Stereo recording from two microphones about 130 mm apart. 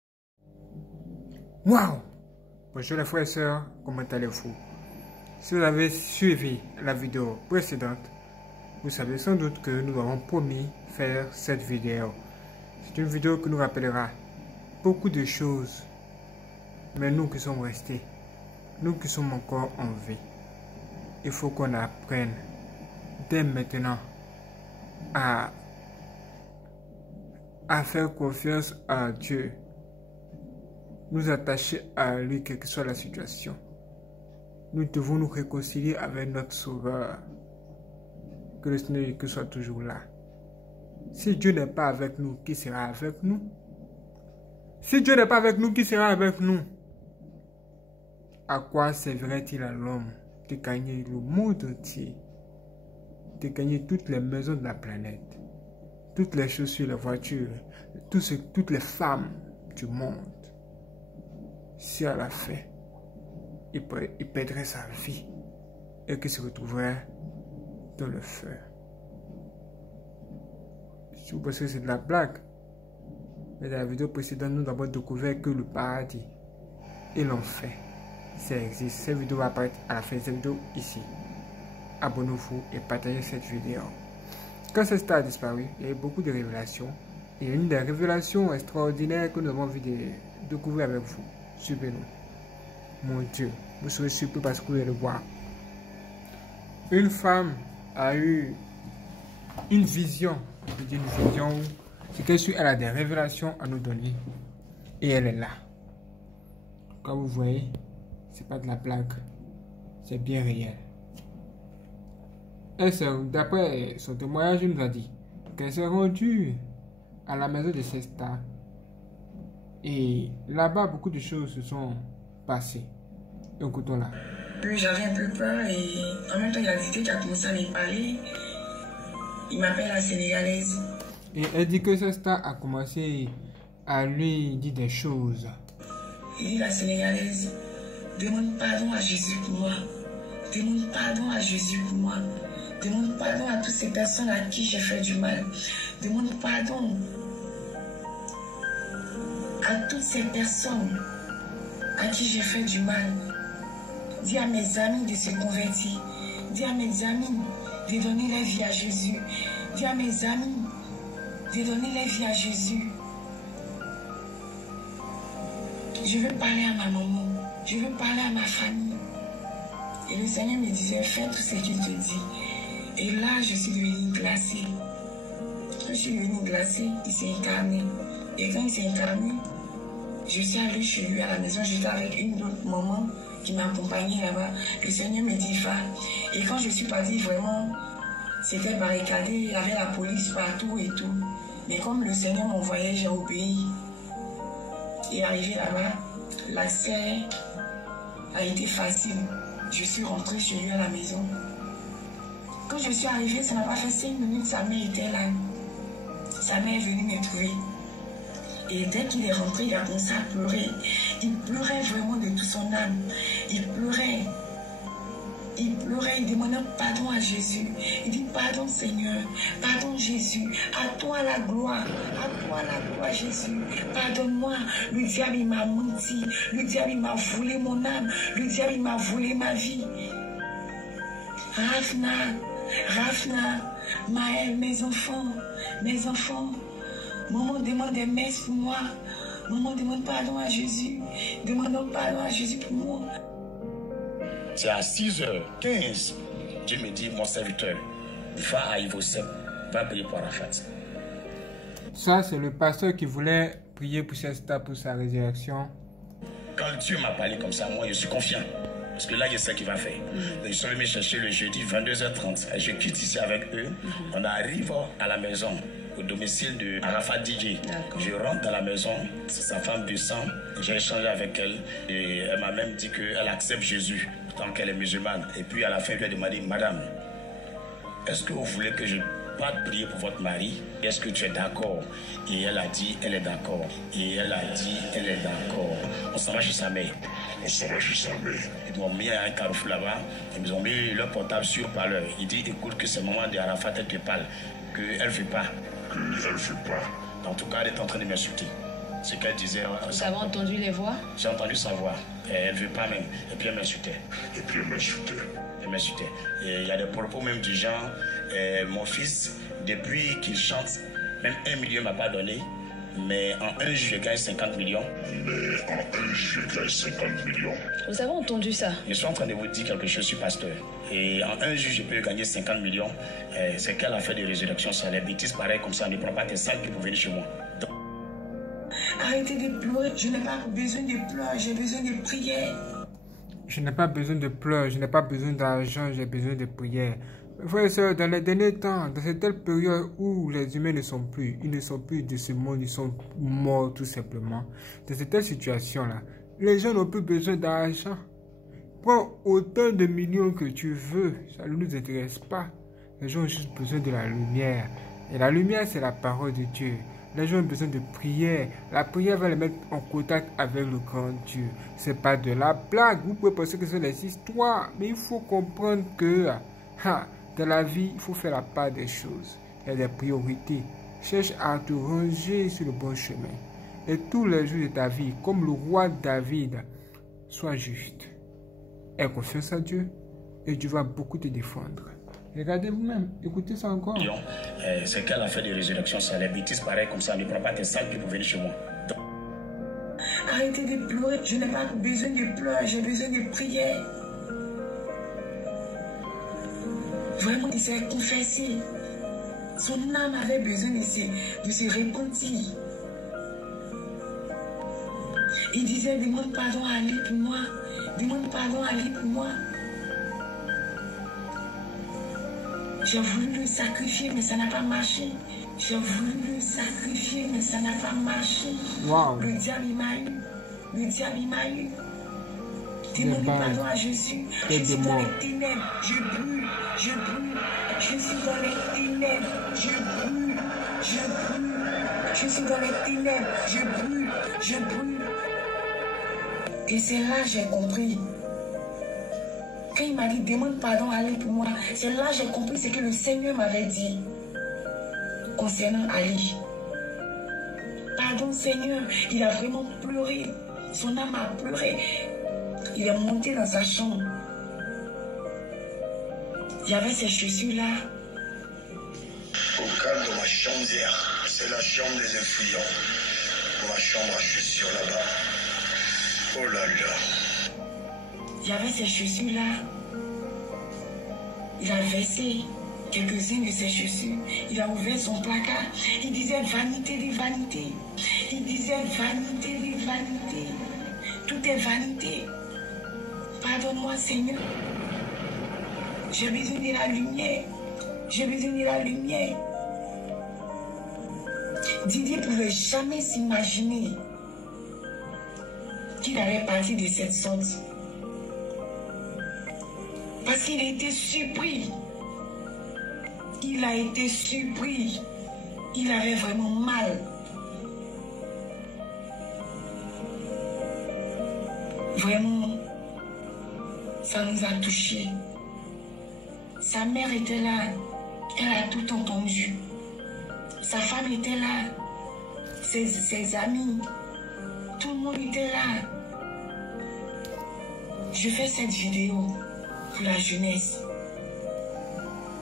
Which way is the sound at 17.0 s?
25° left (ahead or behind).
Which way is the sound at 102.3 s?
35° left (ahead or behind).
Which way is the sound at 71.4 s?
20° left (ahead or behind).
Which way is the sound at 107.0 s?
35° right (ahead or behind).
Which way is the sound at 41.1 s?
25° left (ahead or behind).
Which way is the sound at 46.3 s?
20° left (ahead or behind).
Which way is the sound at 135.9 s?
10° right (ahead or behind).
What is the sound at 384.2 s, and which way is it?
Speech, 10° right (ahead or behind).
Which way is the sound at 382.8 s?
25° right (ahead or behind).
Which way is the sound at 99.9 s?
25° left (ahead or behind).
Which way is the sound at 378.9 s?
15° left (ahead or behind).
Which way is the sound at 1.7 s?
25° left (ahead or behind).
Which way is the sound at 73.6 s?
20° left (ahead or behind).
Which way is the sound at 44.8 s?
20° left (ahead or behind).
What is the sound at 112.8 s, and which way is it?
Speech, 35° right (ahead or behind).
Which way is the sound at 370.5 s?
20° left (ahead or behind).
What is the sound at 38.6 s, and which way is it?
Speech, 25° left (ahead or behind).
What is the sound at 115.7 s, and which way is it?
Speech, 40° right (ahead or behind).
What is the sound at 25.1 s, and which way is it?
Speech, 15° left (ahead or behind).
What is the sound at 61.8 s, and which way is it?
Speech, 20° left (ahead or behind).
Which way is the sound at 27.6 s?
20° left (ahead or behind).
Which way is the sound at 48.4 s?
20° left (ahead or behind).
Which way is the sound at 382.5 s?
5° right (ahead or behind).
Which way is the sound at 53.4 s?
20° left (ahead or behind).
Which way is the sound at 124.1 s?
5° right (ahead or behind).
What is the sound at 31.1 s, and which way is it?
Speech, 20° left (ahead or behind).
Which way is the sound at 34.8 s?
20° left (ahead or behind).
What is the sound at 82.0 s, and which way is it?
Speech, 20° left (ahead or behind).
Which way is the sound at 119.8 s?
35° right (ahead or behind).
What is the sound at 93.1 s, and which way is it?
Speech, 20° left (ahead or behind).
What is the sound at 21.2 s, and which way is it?
Speech, 20° left (ahead or behind).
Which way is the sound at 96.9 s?
25° left (ahead or behind).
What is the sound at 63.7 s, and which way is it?
Speech, 20° left (ahead or behind).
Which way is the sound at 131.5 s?
30° right (ahead or behind).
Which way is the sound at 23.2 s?
15° left (ahead or behind).